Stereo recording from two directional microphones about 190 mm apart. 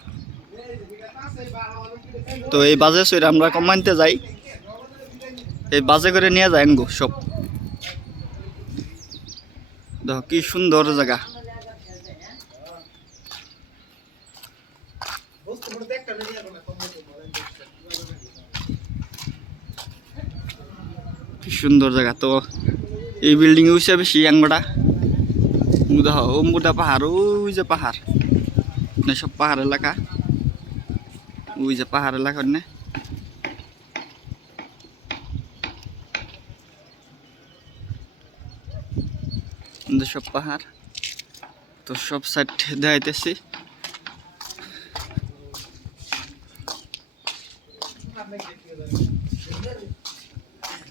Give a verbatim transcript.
তো এই বাজে সইরা আমরা কমাইতে যাই, এই বাজে করে নিয়ে যায় গো সব। দেখো কি সুন্দর জায়গা। কি সুন্দর জায়গা। তো এই বিল্ডিং হইছে বেশি আঙ্গটা দেখো অম্বুটা পাহাড়, ওই যে পাহাড় না সব পাহাড় এলাকা, ওই যে পাহাড় এলাকা না। সব পাহাড় তো সব সাইড দেখাইতেছি।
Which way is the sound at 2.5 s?
Centre (ahead or behind).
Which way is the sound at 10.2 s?
5° right (ahead or behind).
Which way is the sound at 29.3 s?
15° right (ahead or behind).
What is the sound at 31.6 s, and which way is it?
A man's voice, 5° right (ahead or behind).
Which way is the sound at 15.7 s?
40° right (ahead or behind).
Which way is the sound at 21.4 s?
5° right (ahead or behind).